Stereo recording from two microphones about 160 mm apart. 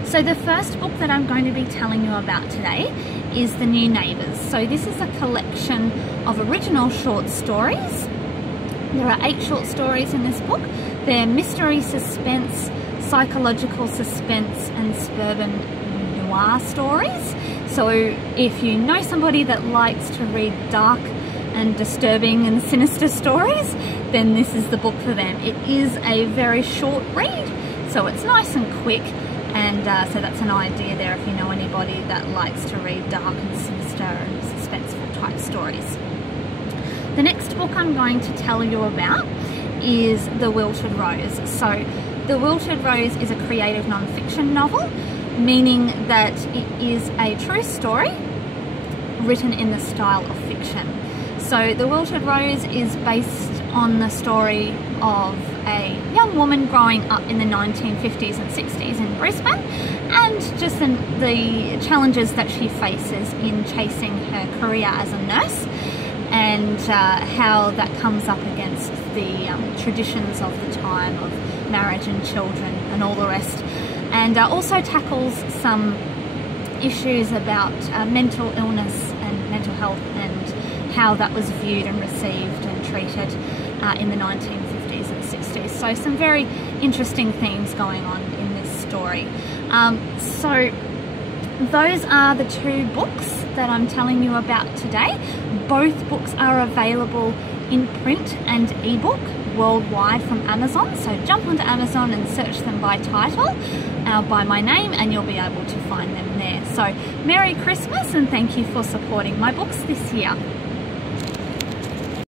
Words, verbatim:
So the first book that I'm going to be telling you about today is The New Neighbours. So this is a collection of original short stories. There are eight short stories in this book. They're mystery suspense, psychological suspense and suburban noir stories. So if you know somebody that likes to read dark and disturbing and sinister stories, then this is the book for them. It is a very short read, so it's nice and quick, and uh, so that's an idea there if you know anybody that likes to read dark and sinister and suspenseful type stories. The next book I'm going to tell you about is The Wilted Rose. So The Wilted Rose is a creative non-fiction novel, meaning that it is a true story written in the style of fiction. So The Wilted Rose is based on the story of a young woman growing up in the nineteen fifties and sixties in Brisbane, and just the, the challenges that she faces in chasing her career as a nurse, and uh, how that comes up against the um, traditions of the time of marriage and children and all the rest. And uh, also tackles some issues about uh, mental illness and mental health and how that was viewed and received and treated uh, in the nineteen fifties and sixties. So some very interesting themes going on in this story. Um, so those are the two books that I'm telling you about today. Both books are available in print and ebook worldwide from Amazon. So jump onto Amazon and search them by title, uh, by my name, and you'll be able to find them there. So Merry Christmas and thank you for supporting my books this year.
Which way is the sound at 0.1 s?
20° left (ahead or behind).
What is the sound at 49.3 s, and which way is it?
A woman's voice, 20° left (ahead or behind).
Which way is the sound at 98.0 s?
25° left (ahead or behind).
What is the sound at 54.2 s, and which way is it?
A woman's voice, 20° left (ahead or behind).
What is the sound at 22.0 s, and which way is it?
Speech, 20° left (ahead or behind).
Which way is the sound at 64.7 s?
20° left (ahead or behind).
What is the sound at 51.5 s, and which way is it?
A woman's voice, 20° left (ahead or behind).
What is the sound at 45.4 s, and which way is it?
A woman's voice, 20° left (ahead or behind).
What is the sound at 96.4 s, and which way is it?
A woman's voice, 25° left (ahead or behind).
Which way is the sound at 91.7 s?
20° left (ahead or behind).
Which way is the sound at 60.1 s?
20° left (ahead or behind).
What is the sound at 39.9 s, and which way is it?
A woman's voice, 20° left (ahead or behind).